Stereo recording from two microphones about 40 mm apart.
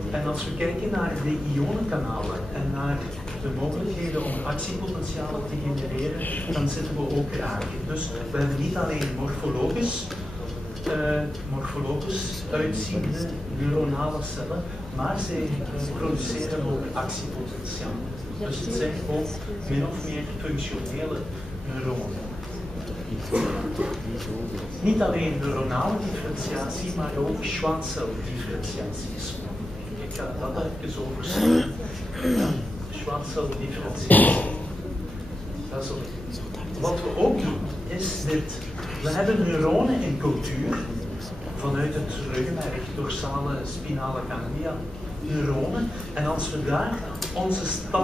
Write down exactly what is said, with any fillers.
En als we kijken naar de ionenkanalen en naar de mogelijkheden om actiepotentialen te genereren, dan zitten we ook raak. Dus we hebben niet alleen morfologisch, uh, morfologisch uitziende neuronale cellen, maar zij produceren ook actiepotentiaal. Dus het zijn ook min of meer functionele neuronen. Niet alleen neuronale differentiatie, maar ook Schwann-celdifferentiaties. Ik ga dat even overslaan. Ja, Schwann-celdifferentiatie. Dat is ook. Wat we ook doen, is dit. We hebben neuronen in cultuur, vanuit het ruggenmerg, dorsale spinale ganglia, neuronen. En als we daar onze stand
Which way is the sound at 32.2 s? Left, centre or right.
Centre.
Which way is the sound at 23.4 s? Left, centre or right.
Centre.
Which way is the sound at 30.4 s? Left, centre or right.
Centre.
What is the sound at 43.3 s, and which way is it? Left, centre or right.
Speech, centre.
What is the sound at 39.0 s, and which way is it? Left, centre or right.
A man's voice, centre.